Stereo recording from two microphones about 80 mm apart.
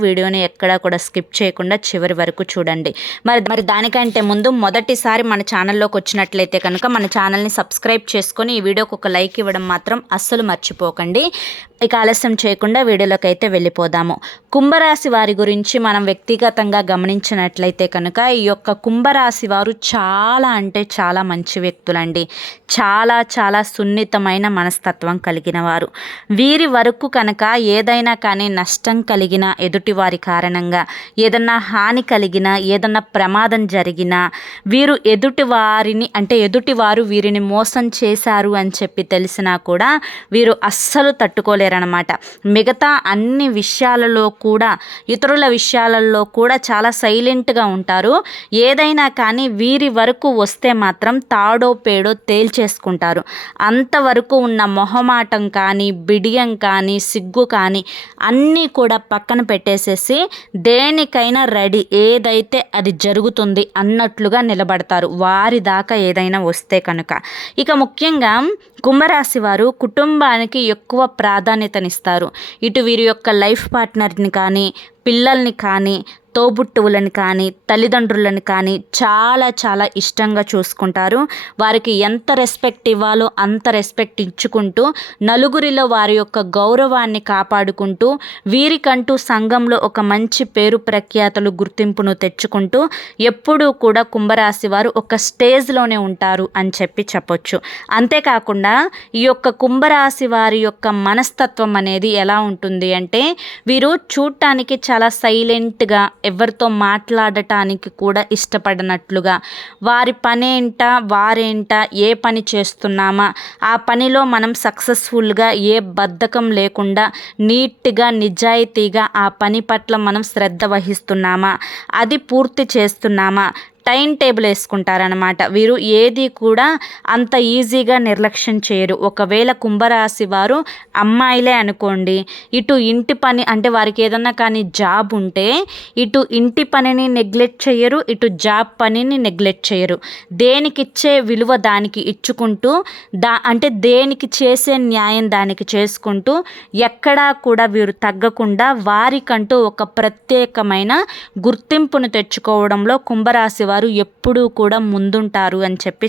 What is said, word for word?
వీడియోని ఎక్కడా కూడా స్కిప్ చేయకుండా చివరి వరకు చూడండి. మరి మరి దానికంటే ముందు మొదటిసారి మన ఛానల్లోకి వచ్చినట్లయితే కనుక మన ఛానల్ని సబ్స్క్రైబ్ చేసుకొని ఈ వీడియోకి ఒక లైక్ ఇవ్వడం మాత్రం అస్సలు మర్చిపోకండి. ఇక ఆలస్యం చేయకుండా వీడియోలోకి అయితే వెళ్ళిపోదాము. కుంభరాశి వారి గురించి మనం వ్యక్తిగతంగా గమనించినట్లయితే కనుక ఈ యొక్క కుంభరాశి వారు చాలా అంటే చాలా మంచి వ్యక్తులండి. చాలా చాలా సున్నితమైన మనస్తత్వం కలిగిన వారు. వీరి వరకు కనుక ఏదైనా కానీ నష్టం కలిగిన ఎదుటి వారి కారణంగా ఏదన్నా హాని కలిగిన ఏదన్నా ప్రమాదం జరిగినా వీరు ఎదుటి వారిని అంటే ఎదుటి వారు వీరిని మోసం చేశారు అని చెప్పి తెలిసినా కూడా వీరు అస్సలు తట్టుకోలేరు అనమాట. మిగతా అన్ని విషయాలలో కూడా ఇతరుల విషయాలలో కూడా చాలా సైలెంట్గా ఉంటారు. ఏదైనా కానీ వీరి వరకు వస్తే మాత్రం తాడో పేడో తేల్చేసుకుంటారు. అంతవరకు ఉన్న మొహమాటం కానీ బిడియం కానీ సిగ్గు కానీ అన్నీ కూడా పక్కన పెట్టేసేసి దేనికైనా రెడీ, ఏదైతే అది జరుగుతుంది అన్నట్లుగా నిలబడతారు వారి దాకా ఏదైనా వస్తే కనుక. ఇక ముఖ్యంగా కుంభరాశి వారు కుటుంబానికి ఎక్కువ ప్రాధాన్యతనిస్తారు. ఇటు వీరి యొక్క లైఫ్ పార్ట్నర్ని కానీ పిల్లల్ని కానీ తోబుట్టువులను కానీ తల్లిదండ్రులను కానీ చాలా చాలా ఇష్టంగా చూసుకుంటారు. వారికి ఎంత రెస్పెక్ట్ ఇవ్వాలో అంత రెస్పెక్ట్ ఇచ్చుకుంటూ నలుగురిలో వారి యొక్క గౌరవాన్ని కాపాడుకుంటూ వీరికంటూ సంఘంలో ఒక మంచి పేరు ప్రఖ్యాతలు గుర్తింపును తెచ్చుకుంటూ ఎప్పుడూ కూడా కుంభరాశి వారు ఒక స్టేజ్లోనే ఉంటారు అని చెప్పి చెప్పొచ్చు. అంతేకాకుండా ఈ యొక్క కుంభరాశి వారి యొక్క మనస్తత్వం అనేది ఎలా ఉంటుంది అంటే వీరు చూడటానికి చాలా సైలెంట్గా ఎవరితో మాట్లాడటానికి కూడా ఇష్టపడనట్లుగా వారి పనేంట వారేంట ఏ పని చేస్తున్నామా ఆ పనిలో మనం సక్సెస్ఫుల్గా ఏ బద్ధకం లేకుండా నీట్గా నిజాయితీగా ఆ పని పట్ల మనం శ్రద్ధ వహిస్తున్నామా అది పూర్తి చేస్తున్నామా టైం టేబుల్ వేసుకుంటారనమాట. వీరు ఏది కూడా అంత ఈజీగా నిర్లక్ష్యం చేయరు. ఒకవేళ కుంభరాశి వారు అమ్మాయిలే అనుకోండి, ఇటు ఇంటి పని అంటే వారికి ఏదన్నా కానీ జాబ్ ఉంటే ఇటు ఇంటి పనిని నెగ్లెక్ట్ చేయరు, ఇటు జాబ్ పనిని నెగ్లెక్ట్ చేయరు. దేనికిచ్చే విలువ దానికి ఇచ్చుకుంటూ దా అంటే దేనికి చేసే న్యాయం దానికి చేసుకుంటూ ఎక్కడా కూడా వీరు తగ్గకుండా వారికంటూ ఒక ప్రత్యేకమైన గుర్తింపును తెచ్చుకోవడంలో కుంభరాశి వారు ఎప్పుడూ కూడా ముందుంటారు అని చెప్పి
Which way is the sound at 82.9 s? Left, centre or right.
Right.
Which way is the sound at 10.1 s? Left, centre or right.
Right.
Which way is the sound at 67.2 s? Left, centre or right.
Centre.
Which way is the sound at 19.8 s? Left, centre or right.
Right.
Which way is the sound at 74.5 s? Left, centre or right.
Centre.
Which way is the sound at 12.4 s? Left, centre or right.
Right.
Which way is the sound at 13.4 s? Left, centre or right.
Right.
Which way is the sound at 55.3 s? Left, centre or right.
Centre.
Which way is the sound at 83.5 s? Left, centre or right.
Right.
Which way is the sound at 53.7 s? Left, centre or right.
Centre.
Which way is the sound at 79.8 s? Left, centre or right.
Right.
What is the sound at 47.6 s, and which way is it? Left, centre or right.
Speech, centre.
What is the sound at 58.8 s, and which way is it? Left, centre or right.
Speech, right.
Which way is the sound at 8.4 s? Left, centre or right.
Centre.